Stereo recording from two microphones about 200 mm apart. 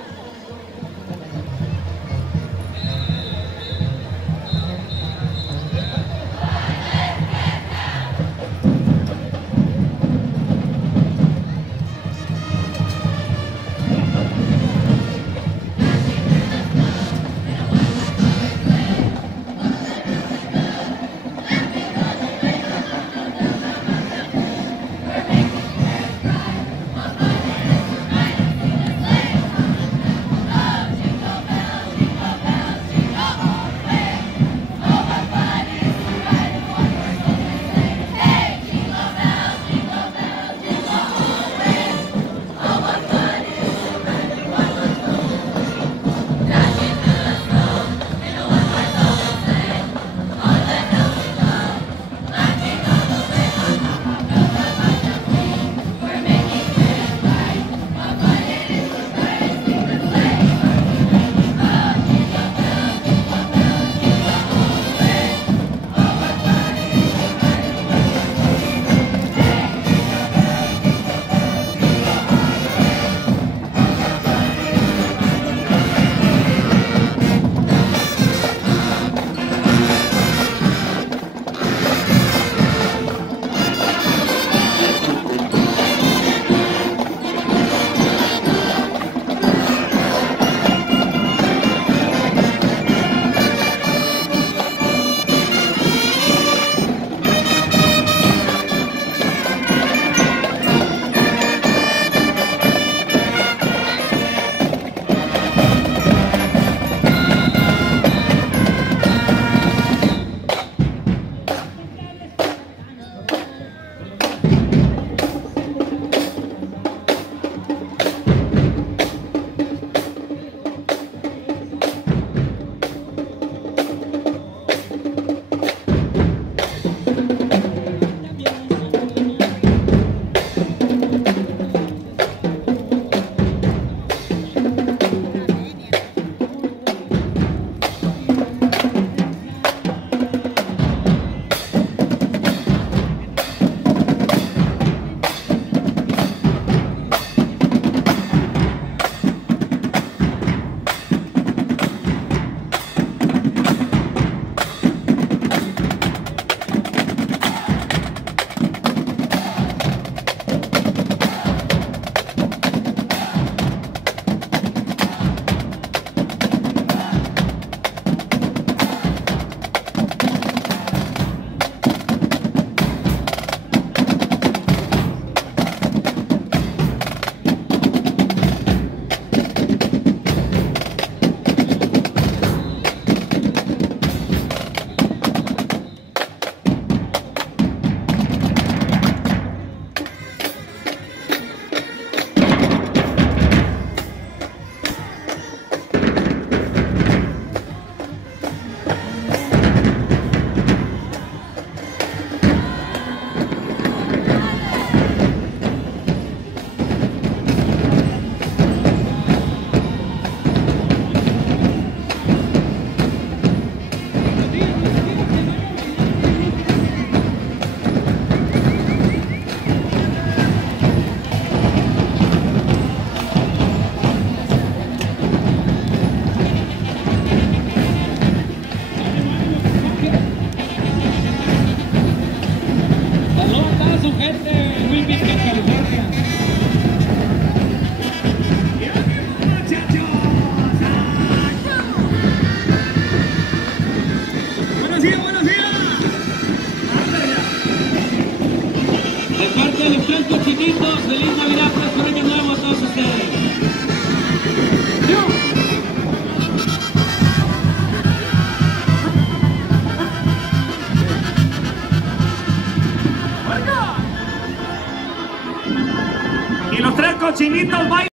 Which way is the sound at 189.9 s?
55° right (ahead or behind).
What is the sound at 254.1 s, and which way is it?
Music, 60° left (ahead or behind).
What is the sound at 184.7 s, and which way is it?
Music, 10° right (ahead or behind).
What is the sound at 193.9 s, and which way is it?
Music, 60° right (ahead or behind).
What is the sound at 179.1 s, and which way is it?
Wood block, 40° left (ahead or behind).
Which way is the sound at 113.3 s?
35° left (ahead or behind).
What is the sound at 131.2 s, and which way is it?
Music, 45° left (ahead or behind).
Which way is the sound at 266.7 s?
Centre (ahead or behind).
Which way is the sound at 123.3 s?
55° left (ahead or behind).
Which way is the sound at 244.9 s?
60° left (ahead or behind).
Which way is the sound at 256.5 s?
20° left (ahead or behind).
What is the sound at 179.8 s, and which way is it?
Music, 45° left (ahead or behind).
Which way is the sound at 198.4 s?
40° right (ahead or behind).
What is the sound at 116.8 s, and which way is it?
Music, 40° left (ahead or behind).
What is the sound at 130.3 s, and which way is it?
Drum, 60° left (ahead or behind).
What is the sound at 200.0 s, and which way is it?
Music, 65° right (ahead or behind).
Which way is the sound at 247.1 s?
55° left (ahead or behind).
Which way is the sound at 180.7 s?
40° left (ahead or behind).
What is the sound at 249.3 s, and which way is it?
Music, 35° left (ahead or behind).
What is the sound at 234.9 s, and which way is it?
Music, 35° left (ahead or behind).